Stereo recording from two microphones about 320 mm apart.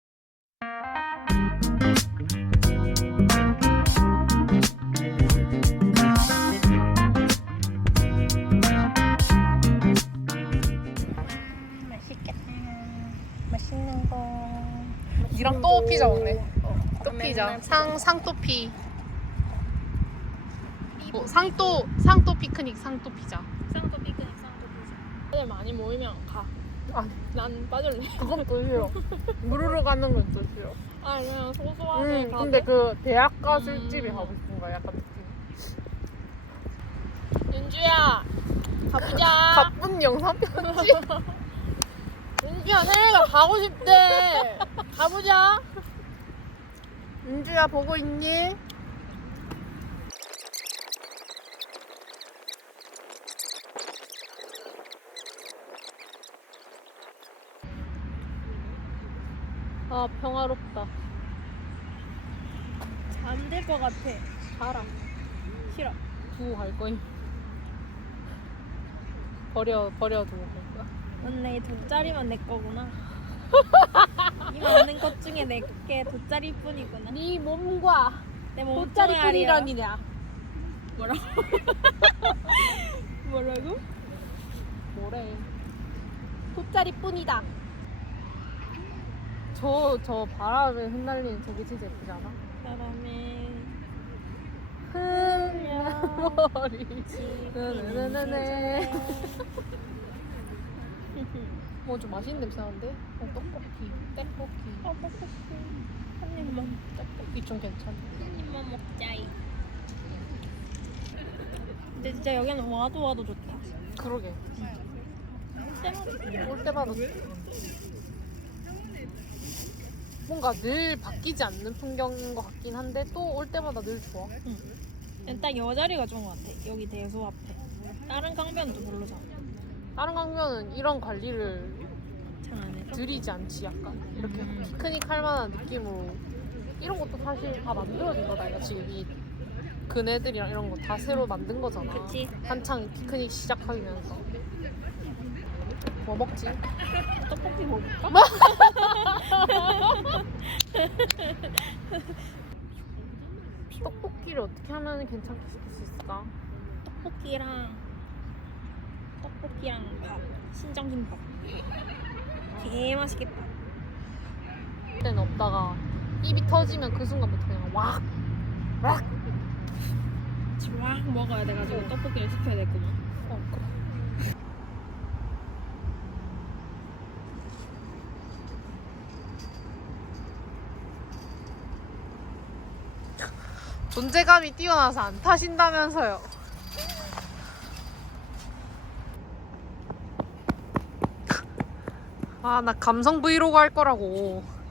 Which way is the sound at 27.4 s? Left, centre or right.
Centre.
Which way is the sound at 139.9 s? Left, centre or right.
Centre.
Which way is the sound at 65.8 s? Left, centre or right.
Right.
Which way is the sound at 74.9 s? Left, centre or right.
Right.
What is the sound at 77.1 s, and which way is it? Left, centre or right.
Speech, centre.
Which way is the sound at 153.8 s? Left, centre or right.
Centre.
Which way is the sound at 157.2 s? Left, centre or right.
Centre.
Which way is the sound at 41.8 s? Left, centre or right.
Centre.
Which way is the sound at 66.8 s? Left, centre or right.
Centre.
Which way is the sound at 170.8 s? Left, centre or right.
Centre.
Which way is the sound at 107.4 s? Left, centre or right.
Centre.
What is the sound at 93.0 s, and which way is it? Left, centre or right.
Vehicle, centre.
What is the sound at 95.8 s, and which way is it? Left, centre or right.
Speech, centre.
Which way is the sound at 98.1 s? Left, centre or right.
Centre.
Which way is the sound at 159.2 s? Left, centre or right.
Centre.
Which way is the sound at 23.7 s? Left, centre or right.
Left.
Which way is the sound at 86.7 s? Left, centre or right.
Centre.